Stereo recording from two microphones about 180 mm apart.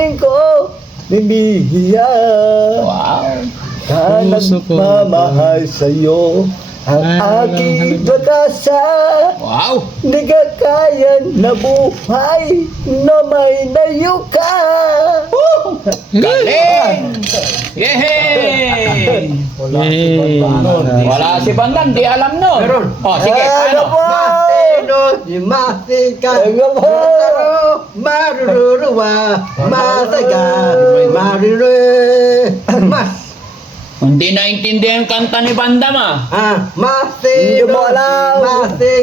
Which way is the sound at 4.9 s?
15° left (ahead or behind).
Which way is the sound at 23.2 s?
15° left (ahead or behind).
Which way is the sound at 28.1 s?
10° left (ahead or behind).